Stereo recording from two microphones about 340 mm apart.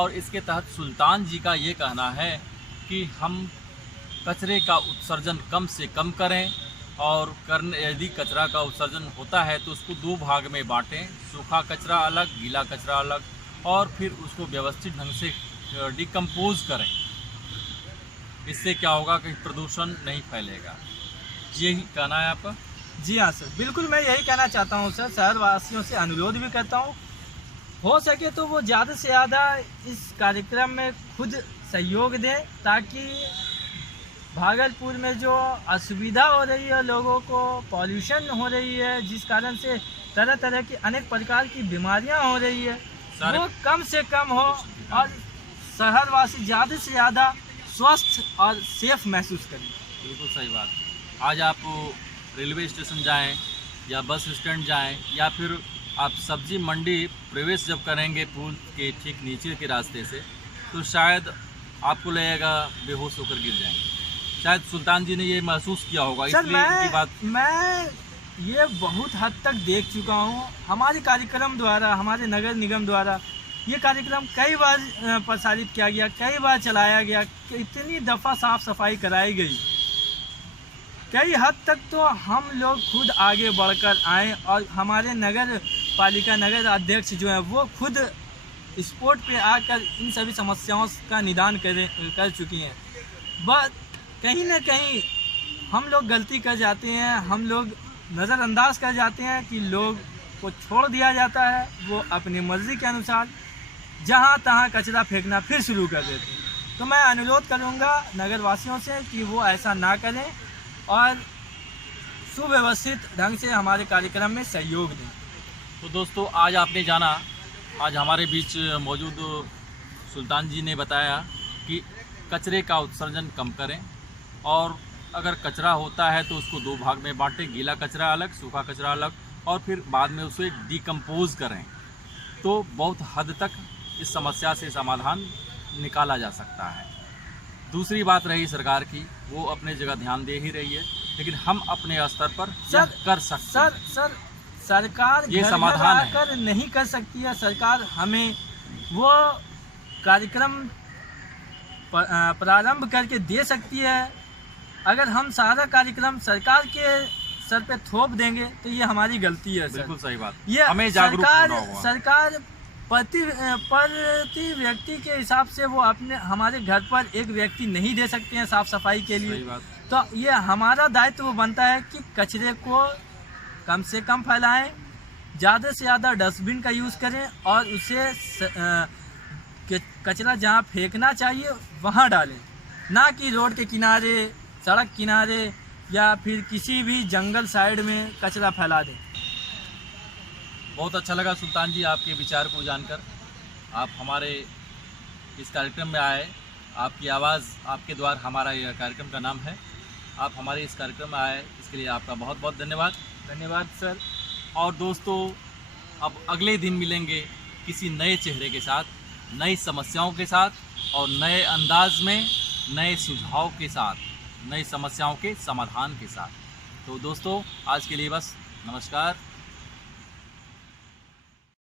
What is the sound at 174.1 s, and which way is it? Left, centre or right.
Speech, centre.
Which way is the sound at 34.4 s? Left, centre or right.
Centre.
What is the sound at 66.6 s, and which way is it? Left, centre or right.
Speech, centre.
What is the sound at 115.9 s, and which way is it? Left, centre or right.
Speech, centre.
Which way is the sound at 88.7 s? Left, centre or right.
Centre.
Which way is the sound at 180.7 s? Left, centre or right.
Left.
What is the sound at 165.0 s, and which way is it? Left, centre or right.
Speech, centre.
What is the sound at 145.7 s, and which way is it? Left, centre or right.
Speech, centre.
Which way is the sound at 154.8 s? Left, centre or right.
Centre.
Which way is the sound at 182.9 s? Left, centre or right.
Centre.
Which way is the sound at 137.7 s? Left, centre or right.
Centre.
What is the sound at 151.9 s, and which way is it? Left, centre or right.
Speech, centre.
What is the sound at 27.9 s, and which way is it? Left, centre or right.
Speech, centre.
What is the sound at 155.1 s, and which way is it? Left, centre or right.
Speech, centre.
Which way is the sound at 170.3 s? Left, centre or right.
Centre.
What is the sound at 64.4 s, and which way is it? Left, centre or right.
Speech, centre.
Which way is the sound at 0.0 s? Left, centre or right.
Centre.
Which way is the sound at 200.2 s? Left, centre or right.
Centre.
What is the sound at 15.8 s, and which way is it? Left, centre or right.
Speech, centre.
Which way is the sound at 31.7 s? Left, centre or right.
Centre.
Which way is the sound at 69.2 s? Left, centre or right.
Centre.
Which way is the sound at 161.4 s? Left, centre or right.
Centre.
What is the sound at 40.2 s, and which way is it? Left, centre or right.
Speech, centre.